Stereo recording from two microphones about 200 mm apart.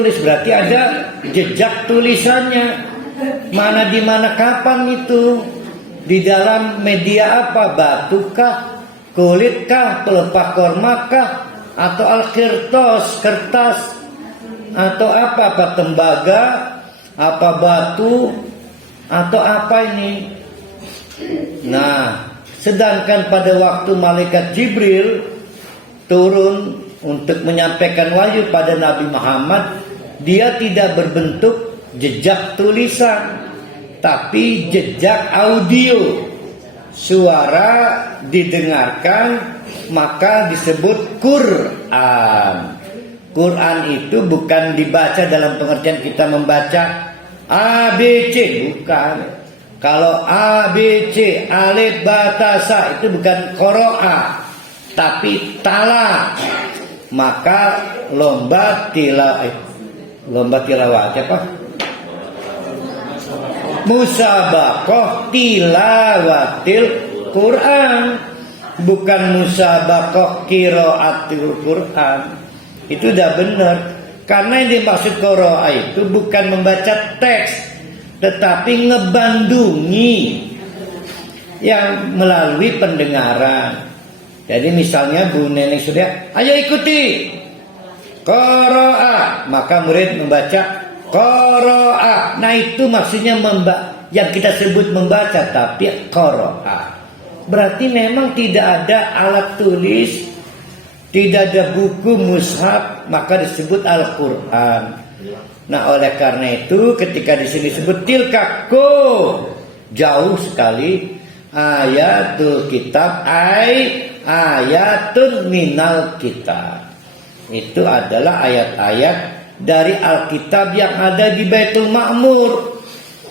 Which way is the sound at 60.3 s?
40° left (ahead or behind).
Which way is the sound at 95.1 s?
40° left (ahead or behind).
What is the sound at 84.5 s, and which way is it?
Speech, 45° left (ahead or behind).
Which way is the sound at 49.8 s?
45° left (ahead or behind).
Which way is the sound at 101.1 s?
45° left (ahead or behind).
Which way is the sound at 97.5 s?
45° left (ahead or behind).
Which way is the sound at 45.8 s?
45° left (ahead or behind).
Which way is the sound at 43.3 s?
40° left (ahead or behind).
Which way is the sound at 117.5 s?
45° left (ahead or behind).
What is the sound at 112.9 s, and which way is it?
A man's voice, 45° left (ahead or behind).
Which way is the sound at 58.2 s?
40° left (ahead or behind).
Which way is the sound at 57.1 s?
45° left (ahead or behind).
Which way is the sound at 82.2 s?
40° left (ahead or behind).